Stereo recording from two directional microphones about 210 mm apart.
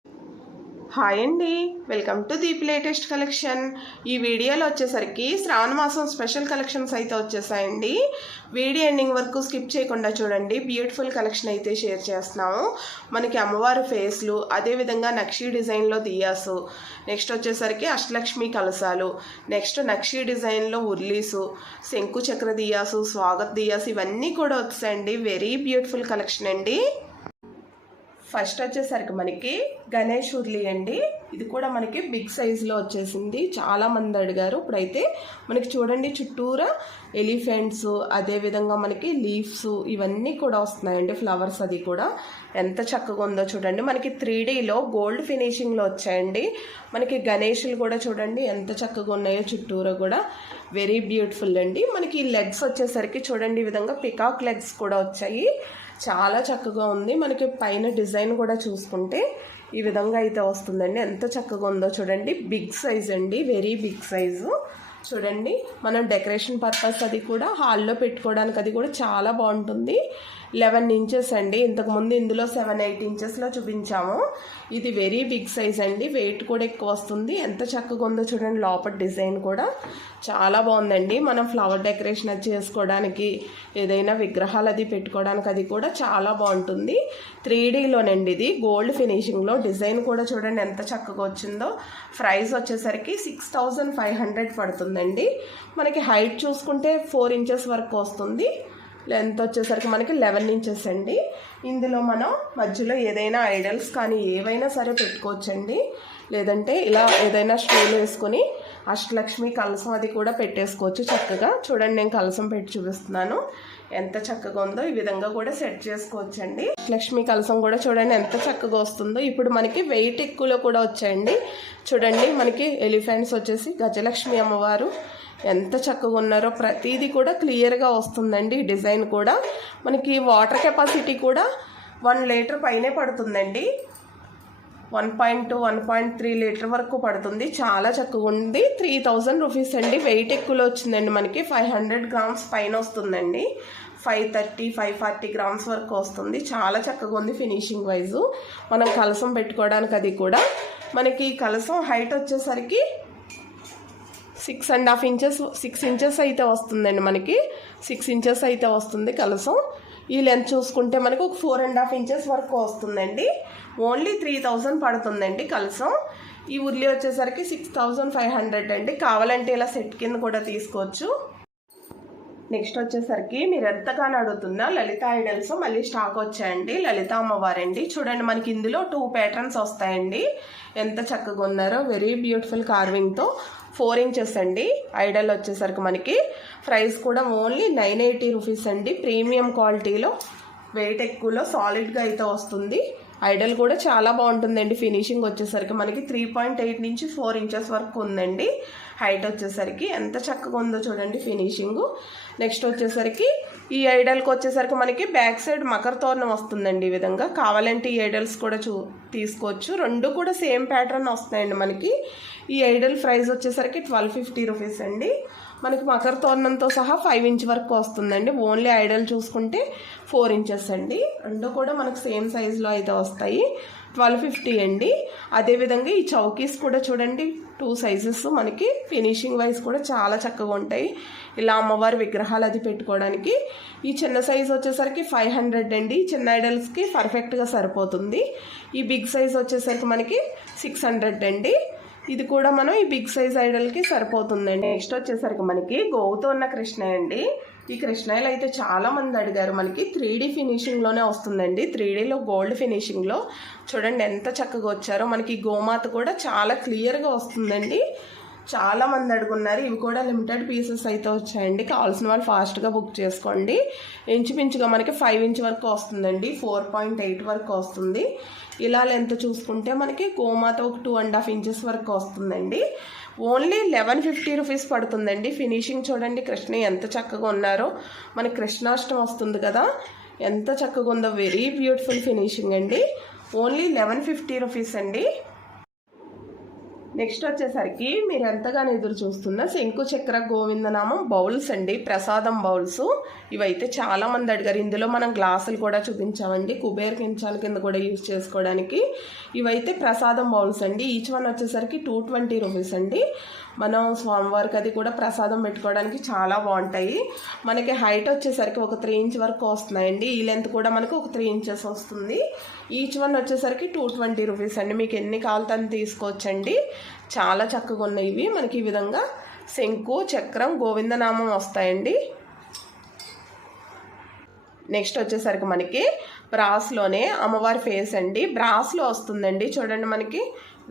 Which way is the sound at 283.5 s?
20° left (ahead or behind).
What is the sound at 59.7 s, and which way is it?
Speech, 15° left (ahead or behind).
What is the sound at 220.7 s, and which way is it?
A woman's voice, 20° left (ahead or behind).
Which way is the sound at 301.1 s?
30° left (ahead or behind).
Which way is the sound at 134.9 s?
5° left (ahead or behind).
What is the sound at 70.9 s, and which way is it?
A woman's voice, 25° left (ahead or behind).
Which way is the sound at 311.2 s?
20° left (ahead or behind).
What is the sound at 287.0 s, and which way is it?
A woman's voice, centre (ahead or behind).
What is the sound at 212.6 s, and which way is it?
A woman's voice, 30° left (ahead or behind).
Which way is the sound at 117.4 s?
35° left (ahead or behind).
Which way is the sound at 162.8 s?
15° left (ahead or behind).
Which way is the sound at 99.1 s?
20° left (ahead or behind).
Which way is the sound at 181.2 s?
15° left (ahead or behind).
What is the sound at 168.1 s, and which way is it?
A woman's voice, 25° left (ahead or behind).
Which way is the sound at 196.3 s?
5° left (ahead or behind).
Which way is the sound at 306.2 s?
Centre (ahead or behind).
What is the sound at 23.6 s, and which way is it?
A woman's voice, 5° left (ahead or behind).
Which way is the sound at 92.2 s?
Centre (ahead or behind).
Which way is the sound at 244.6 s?
Centre (ahead or behind).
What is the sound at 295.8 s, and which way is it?
Speech, 20° left (ahead or behind).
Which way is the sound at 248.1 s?
20° left (ahead or behind).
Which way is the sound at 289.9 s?
20° left (ahead or behind).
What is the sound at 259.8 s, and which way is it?
Speech, 15° left (ahead or behind).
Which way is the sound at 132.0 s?
15° left (ahead or behind).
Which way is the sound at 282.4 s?
25° left (ahead or behind).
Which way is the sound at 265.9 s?
20° left (ahead or behind).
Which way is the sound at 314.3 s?
Centre (ahead or behind).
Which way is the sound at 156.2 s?
35° left (ahead or behind).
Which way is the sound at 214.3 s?
15° left (ahead or behind).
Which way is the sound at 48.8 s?
30° left (ahead or behind).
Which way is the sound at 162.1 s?
Centre (ahead or behind).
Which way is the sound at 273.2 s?
Centre (ahead or behind).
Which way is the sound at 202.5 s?
30° left (ahead or behind).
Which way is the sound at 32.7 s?
25° left (ahead or behind).